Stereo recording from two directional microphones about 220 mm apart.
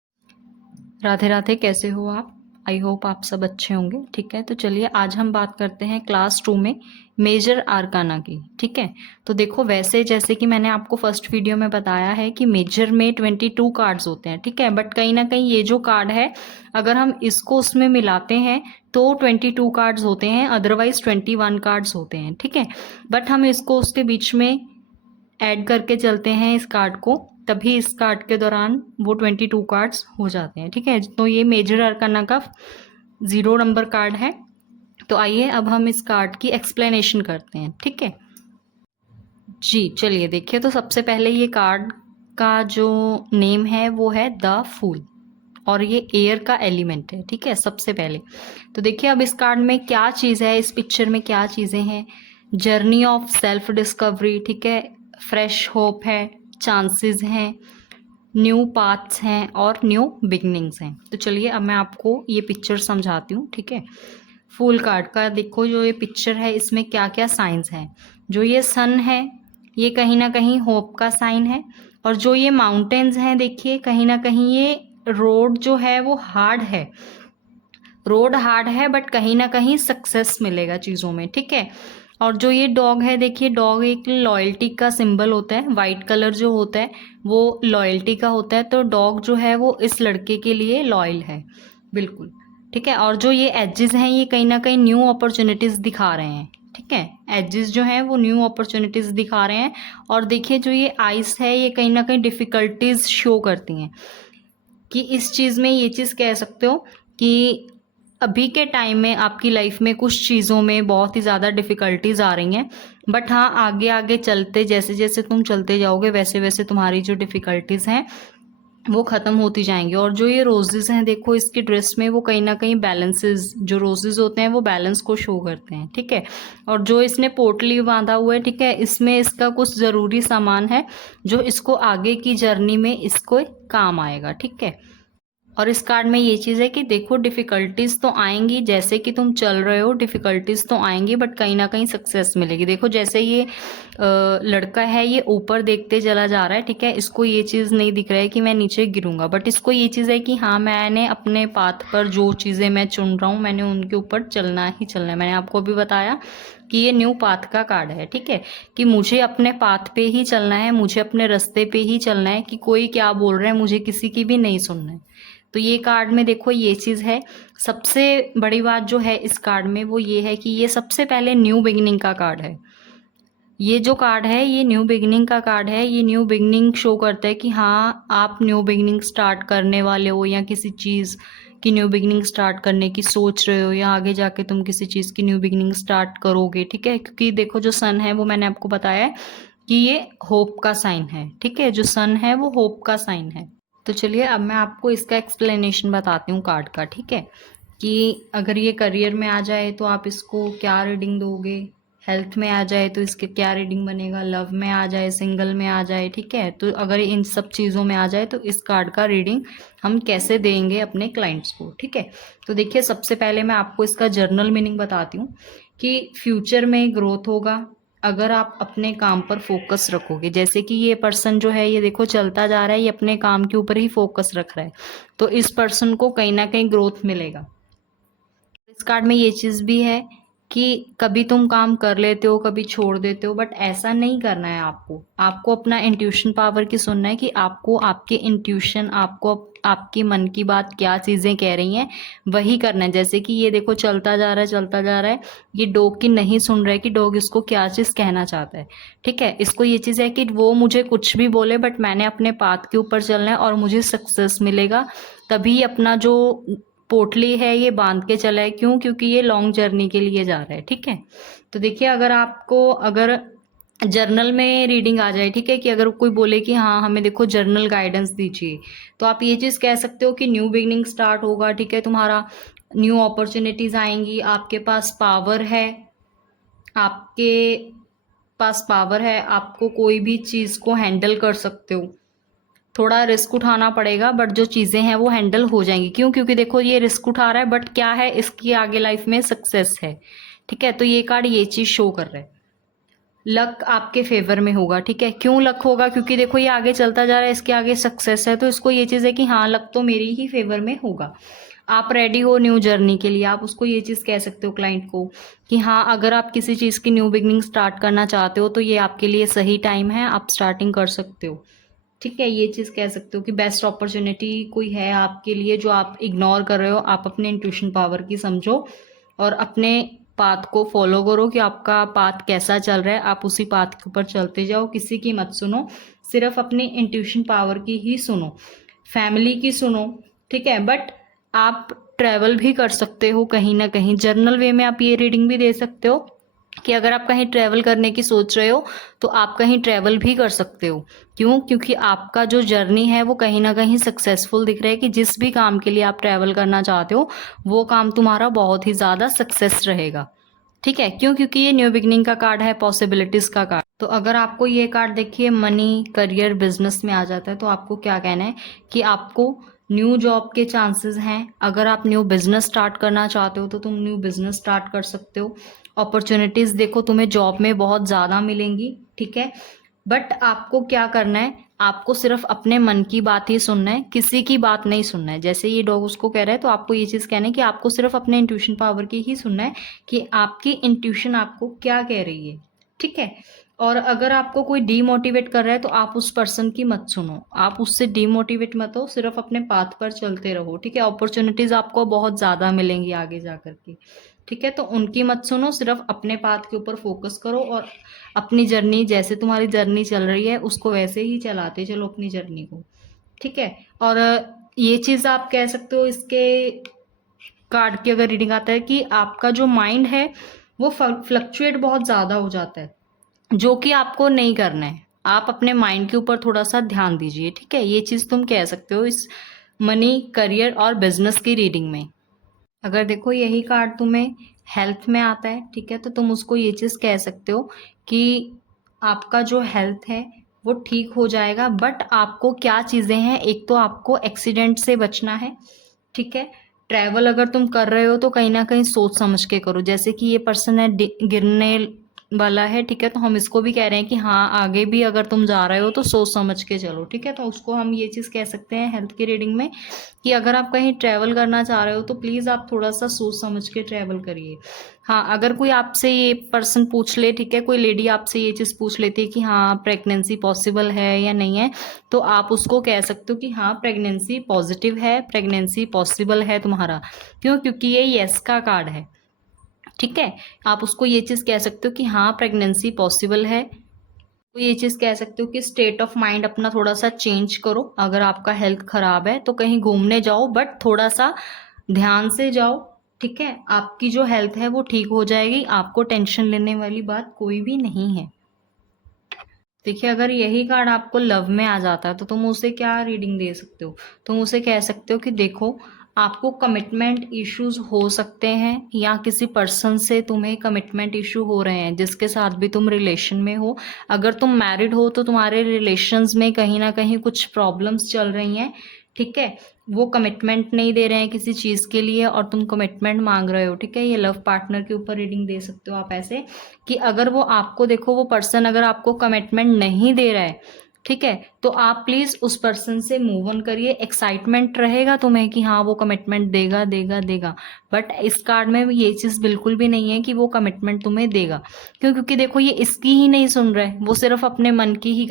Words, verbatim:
राधे राधे, कैसे हो आप? आई होप आप सब अच्छे होंगे। ठीक है, तो चलिए आज हम बात करते हैं क्लास टू में मेजर आर्काना की। ठीक है, तो देखो वैसे जैसे कि मैंने आपको फर्स्ट वीडियो में बताया है कि मेजर में बाईस कार्ड्स होते हैं। ठीक है, बट कहीं ना कहीं ये जो कार्ड है अगर हम इसको उसमें मिलाते हैं तो बाईस कार्ड्स होते हैं, अदरवाइज इक्कीस कार्ड्स होते हैं। ठीक है, बट हम इसको उसके बीच में ऐड करके चलते हैं इस कार्ड को, तभी इस कार्ड के दौरान वो बाईस कार्ड्स हो जाते हैं। ठीक है, तो ये मेजर आर्काना का जीरो नंबर कार्ड है। तो आइए अब हम इस कार्ड की एक्सप्लेनेशन करते हैं। ठीक है जी, चलिए देखिए। तो सबसे पहले ये कार्ड का जो नेम है वो है द फूल और ये एयर का एलिमेंट है। ठीक है, सबसे पहले तो देखिए अब इस कार्ड में क्या चीज़ है, इस पिक्चर में क्या चीज़ें हैं। जर्नी ऑफ सेल्फ डिस्कवरी, ठीक है, फ्रेश होप है, चांसेस हैं, न्यू पाथ्स हैं और न्यू बिगनिंग्स हैं। तो चलिए अब मैं आपको ये पिक्चर समझाती हूँ। ठीक है, फूल कार्ड का देखो जो ये पिक्चर है इसमें क्या क्या साइंस हैं। जो ये सन है ये कहीं ना कहीं होप का साइन है, और जो ये माउंटेन्स हैं देखिए कहीं ना कहीं ये रोड जो है वो हार्ड है, रोड हार्ड है बट कहीं ना कहीं सक्सेस मिलेगा चीज़ों में। ठीक है, और जो ये डॉग है देखिए, डॉग एक लॉयल्टी का सिंबल होता है, वाइट कलर जो होता है वो लॉयल्टी का होता है, तो डॉग जो है वो इस लड़के के लिए लॉयल है बिल्कुल। ठीक है, और जो ये एजेस हैं ये कहीं ना कहीं न्यू अपॉर्चुनिटीज़ दिखा रहे हैं। ठीक है, एजेस जो हैं वो न्यू अपॉर्चुनिटीज़ दिखा रहे हैं। और देखिए जो ये आइस है ये कहीं ना कहीं डिफ़िकल्टीज शो करती हैं, कि इस चीज़ में ये चीज़ कह सकते हो कि अभी के टाइम में आपकी लाइफ में कुछ चीज़ों में बहुत ही ज़्यादा डिफ़िकल्टीज आ रही हैं, बट हाँ आगे आगे चलते जैसे जैसे तुम चलते जाओगे वैसे वैसे तुम्हारी जो डिफ़िकल्टीज हैं वो ख़त्म होती जाएंगी। और जो ये रोजेस हैं देखो इसकी ड्रेस में वो कहीं ना कहीं बैलेंसेस, जो रोजेस होते हैं वो बैलेंस को शो करते हैं। ठीक है, और जो इसने पोटली बांधा हुआ है, ठीक है, इसमें इसका कुछ ज़रूरी सामान है जो इसको आगे की जर्नी में इसको काम आएगा। ठीक है, और इस कार्ड में ये चीज़ है कि देखो डिफ़िकल्टीज़ तो आएंगी, जैसे कि तुम चल रहे हो डिफ़िकल्टीज़ तो आएंगी बट कहीं ना कहीं सक्सेस मिलेगी। देखो जैसे ये आ, लड़का है ये ऊपर देखते चला जा रहा है। ठीक है, इसको ये चीज़ नहीं दिख रहा है कि मैं नीचे गिरूंगा, बट इसको ये चीज़ है कि हाँ मैंने अपने पाथ पर जो चीज़ें मैं चुन रहा हूँ मैंने उनके ऊपर चलना ही चलना है। मैंने आपको अभी बताया कि ये न्यू पाथ का कार्ड है। ठीक है, कि मुझे अपने पाथ पे ही चलना है, मुझे अपने रास्ते पे ही चलना है, कि कोई क्या बोल रहा है मुझे किसी की भी नहीं सुनना है। तो ये कार्ड में देखो ये चीज़ है। सबसे बड़ी बात जो है इस कार्ड में वो ये है कि ये सबसे पहले न्यू बिगिनिंग का कार्ड है। ये जो कार्ड है ये न्यू बिगिनिंग का कार्ड है। ये न्यू बिगिनिंग शो करता है कि हाँ आप न्यू बिगिनिंग स्टार्ट करने वाले हो, या किसी चीज़ की न्यू बिगिनिंग स्टार्ट करने की सोच रहे हो, या आगे जाके तुम किसी चीज़ की न्यू बिगिनिंग स्टार्ट करोगे। ठीक है, क्योंकि देखो जो सन है वो मैंने आपको बताया है कि ये होप का साइन है। ठीक है, जो सन है वो होप का साइन है। तो चलिए अब मैं आपको इसका एक्सप्लेनेशन बताती हूँ कार्ड का। ठीक है, कि अगर ये करियर में आ जाए तो आप इसको क्या रीडिंग दोगे, हेल्थ में आ जाए तो इसके क्या रीडिंग बनेगा, लव में आ जाए, सिंगल में आ जाए। ठीक है, तो अगर इन सब चीज़ों में आ जाए तो इस कार्ड का रीडिंग हम कैसे देंगे अपने क्लाइंट्स को। ठीक है, तो देखिए सबसे पहले मैं आपको इसका जर्नल मीनिंग बताती हूँ कि फ्यूचर में ग्रोथ होगा अगर आप अपने काम पर फोकस रखोगे। जैसे कि ये पर्सन जो है ये देखो चलता जा रहा है, ये अपने काम के ऊपर ही फोकस रख रहा है, तो इस पर्सन को कहीं ना कहीं ग्रोथ मिलेगा। इस कार्ड में ये चीज़ भी है कि कभी तुम काम कर लेते हो कभी छोड़ देते हो, बट ऐसा नहीं करना है आपको। आपको अपना इंट्यूशन पावर की सुनना है कि आपको आपके इंट्यूशन, आपको आपकी मन की बात क्या चीज़ें कह रही हैं वही करना है। जैसे कि ये देखो चलता जा रहा है चलता जा रहा है, ये डॉग की नहीं सुन रहा है कि डॉग इसको क्या चीज़ कहना चाहता है। ठीक है, इसको ये चीज़ है कि वो मुझे कुछ भी बोले बट मैंने अपने पाथ के ऊपर चलना है और मुझे सक्सेस मिलेगा। तभी अपना जो पोटली है ये बांध के चला है, क्यों? क्योंकि ये लॉन्ग जर्नी के लिए जा रहा है। ठीक है, तो देखिए अगर आपको अगर जर्नल में रीडिंग आ जाए, ठीक है, कि अगर कोई बोले कि हाँ हमें देखो जर्नल गाइडेंस दीजिए, तो आप ये चीज़ कह सकते हो कि न्यू बिगिनिंग स्टार्ट होगा। ठीक है, तुम्हारा न्यू अपॉर्चुनिटीज़ आएंगी, आपके पास पावर है, आपके पास पावर है, आपको कोई भी चीज़ को हैंडल कर सकते हो। थोड़ा रिस्क उठाना पड़ेगा, बट जो चीज़ें हैं वो हैंडल हो जाएंगी। क्यों? क्योंकि देखो ये रिस्क उठा रहा है, बट क्या है, इसकी आगे लाइफ में सक्सेस है। ठीक है, तो ये कार्ड ये चीज़ शो कर रहा है, लक आपके फेवर में होगा। ठीक है, क्यों लक होगा? क्योंकि देखो ये आगे चलता जा रहा है, इसके आगे सक्सेस है, तो इसको ये चीज़ है कि हाँ लक तो मेरी ही फेवर में होगा। आप रेडी हो न्यू जर्नी के लिए, आप उसको ये चीज़ कह सकते हो क्लाइंट को कि हाँ अगर आप किसी चीज़ की न्यू बिगनिंग स्टार्ट करना चाहते हो तो ये आपके लिए सही टाइम है, आप स्टार्टिंग कर सकते हो। ठीक है, ये चीज़ कह सकते हो कि बेस्ट अपॉर्चुनिटी कोई है आपके लिए जो आप इग्नोर कर रहे हो। आप अपने इंट्यूशन पावर की समझो और अपने पाथ को फॉलो करो कि आपका पाथ कैसा चल रहा है, आप उसी पाथ के ऊपर चलते जाओ। किसी की मत सुनो, सिर्फ अपनी इंट्यूशन पावर की ही सुनो, फैमिली की सुनो। ठीक है, बट आप ट्रैवल भी कर सकते हो कहीं ना कहीं। जर्नल वे में आप ये रीडिंग भी दे सकते हो कि अगर आप कहीं ट्रैवल करने की सोच रहे हो तो आप कहीं ट्रैवल भी कर सकते हो। क्यों? क्योंकि आपका जो जर्नी है वो कहीं ना कहीं सक्सेसफुल दिख रहा है कि जिस भी काम के लिए आप ट्रैवल करना चाहते हो वो काम तुम्हारा बहुत ही ज़्यादा सक्सेस रहेगा। ठीक है, क्यों? क्योंकि ये न्यू बिगनिंग का कार्ड है, पॉसिबिलिटीज़ का कार्ड। तो अगर आपको ये कार्ड देखिए मनी, करियर, बिजनेस में आ जाता है तो आपको क्या कहना है कि आपको न्यू जॉब के चांसेस हैं। अगर आप न्यू बिजनेस स्टार्ट करना चाहते हो तो तुम न्यू बिजनेस स्टार्ट कर सकते हो। अपॉर्चुनिटीज़ देखो तुम्हें जॉब में बहुत ज़्यादा मिलेंगी। ठीक है, बट आपको क्या करना है, आपको सिर्फ अपने मन की बात ही सुनना है, किसी की बात नहीं सुनना है। जैसे ये डॉग उसको कह रहा है तो आपको ये चीज़ कहना है कि आपको सिर्फ अपने इंट्यूशन पावर की ही सुनना है कि आपकी इंट्यूशन आपको क्या कह रही है। ठीक है, और अगर आपको कोई डीमोटिवेट कर रहा है तो आप उस पर्सन की मत सुनो, आप उससे डीमोटिवेट मत हो, सिर्फ अपने पाथ पर चलते रहो। ठीक है, अपॉर्चुनिटीज़ आपको बहुत ज़्यादा मिलेंगी आगे जा कर के। ठीक है, तो उनकी मत सुनो, सिर्फ अपने पाथ के ऊपर फोकस करो और अपनी जर्नी, जैसे तुम्हारी जर्नी चल रही है उसको वैसे ही चलाते चलो अपनी जर्नी को। ठीक है, और ये चीज़ आप कह सकते हो इसके कार्ड की अगर रीडिंग आता है कि आपका जो माइंड है वो फ्लक्चुएट बहुत ज़्यादा हो जाता है, जो कि आपको नहीं करना है। आप अपने माइंड के ऊपर थोड़ा सा ध्यान दीजिए। ठीक है, ये चीज़ तुम कह सकते हो इस मनी, करियर और बिजनेस की रीडिंग में। अगर देखो यही कार्ड तुम्हें हेल्थ में आता है, ठीक है, तो तुम उसको ये चीज़ कह सकते हो कि आपका जो हेल्थ है वो ठीक हो जाएगा, बट आपको क्या चीज़ें हैं, एक तो आपको एक्सीडेंट से बचना है। ठीक है, ट्रैवल अगर तुम कर रहे हो तो कहीं ना कहीं सोच समझ के करो। जैसे कि ये पर्सन है गिरने वाला है, ठीक है, तो हम इसको भी कह रहे हैं कि हाँ आगे भी अगर तुम जा रहे हो तो सोच समझ के चलो। ठीक है, तो उसको हम ये चीज़ कह सकते हैं हेल्थ की रीडिंग में कि अगर आप कहीं ट्रैवल करना चाह रहे हो तो प्लीज़ आप थोड़ा सा सोच समझ के ट्रैवल करिए। हाँ, अगर कोई आपसे ये पर्सन पूछ ले, ठीक है, कोई लेडी आपसे ये चीज़ पूछ लेती है कि हाँ प्रेगनेंसी पॉसिबल है या नहीं है, तो आप उसको कह सकते हो कि हाँ प्रेगनेंसी पॉजिटिव है, प्रेगनेंसी पॉसिबल है तुम्हारा। क्यों? क्योंकि ये येस का कार्ड है। ठीक है, आप उसको ये चीज़ कह सकते हो कि हाँ प्रेगनेंसी पॉसिबल है। तो ये चीज़ कह सकते हो कि स्टेट ऑफ माइंड अपना थोड़ा सा चेंज करो। अगर आपका हेल्थ ख़राब है तो कहीं घूमने जाओ, बट थोड़ा सा ध्यान से जाओ। ठीक है, आपकी जो हेल्थ है वो ठीक हो जाएगी, आपको टेंशन लेने वाली बात कोई भी नहीं है। देखिए, अगर यही कार्ड आपको लव में आ जाता है तो तुम उसे क्या रीडिंग दे सकते हो, तुम उसे कह सकते हो कि देखो आपको कमिटमेंट इश्यूज हो सकते हैं या किसी पर्सन से तुम्हें कमिटमेंट इशू हो रहे हैं जिसके साथ भी तुम रिलेशन में हो। अगर तुम मैरिड हो तो तुम्हारे रिलेशंस में कहीं ना कहीं कुछ प्रॉब्लम्स चल रही हैं। ठीक है, वो कमिटमेंट नहीं दे रहे हैं किसी चीज़ के लिए और तुम कमिटमेंट मांग रहे हो। ठीक है, ये लव पार्टनर के ऊपर रीडिंग दे सकते हो आप ऐसे कि अगर वो आपको, देखो वो पर्सन अगर आपको कमिटमेंट नहीं दे रहा है, ठीक है, तो आप प्लीज़ उस पर्सन से मूव ऑन करिए। एक्साइटमेंट रहेगा तुम्हें कि हाँ वो कमिटमेंट देगा देगा देगा, बट इस कार्ड में ये चीज़ बिल्कुल भी नहीं है कि वो कमिटमेंट तुम्हें देगा। क्यों? क्योंकि देखो ये इसकी ही नहीं सुन रहा है, वो सिर्फ अपने मन की ही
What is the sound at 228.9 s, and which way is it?
Speech, 50° right (ahead or behind).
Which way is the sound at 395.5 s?
45° right (ahead or behind).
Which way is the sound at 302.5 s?
50° right (ahead or behind).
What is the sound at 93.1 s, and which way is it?
A woman's voice, 50° right (ahead or behind).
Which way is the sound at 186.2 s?
50° right (ahead or behind).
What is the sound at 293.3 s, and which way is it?
A woman's voice, 45° right (ahead or behind).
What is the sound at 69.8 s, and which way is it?
A woman's voice, 50° right (ahead or behind).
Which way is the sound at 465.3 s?
50° right (ahead or behind).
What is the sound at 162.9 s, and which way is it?
A woman's voice, 50° right (ahead or behind).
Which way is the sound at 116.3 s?
55° right (ahead or behind).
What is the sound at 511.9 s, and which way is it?
A woman's voice, 50° right (ahead or behind).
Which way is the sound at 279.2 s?
45° right (ahead or behind).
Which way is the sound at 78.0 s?
50° right (ahead or behind).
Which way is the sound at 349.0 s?
50° right (ahead or behind).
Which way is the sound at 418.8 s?
50° right (ahead or behind).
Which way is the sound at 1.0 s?
50° right (ahead or behind).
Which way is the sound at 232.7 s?
45° right (ahead or behind).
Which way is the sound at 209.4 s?
45° right (ahead or behind).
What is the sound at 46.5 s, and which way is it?
A woman's voice, 50° right (ahead or behind).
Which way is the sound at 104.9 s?
50° right (ahead or behind).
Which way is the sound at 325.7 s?
40° right (ahead or behind).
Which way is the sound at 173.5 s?
50° right (ahead or behind).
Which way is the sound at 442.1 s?
50° right (ahead or behind).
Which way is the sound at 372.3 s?
50° right (ahead or behind).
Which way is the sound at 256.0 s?
50° right (ahead or behind).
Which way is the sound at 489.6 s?
50° right (ahead or behind).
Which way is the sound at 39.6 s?
50° right (ahead or behind).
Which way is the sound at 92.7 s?
50° right (ahead or behind).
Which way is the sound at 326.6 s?
40° right (ahead or behind).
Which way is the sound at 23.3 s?
50° right (ahead or behind).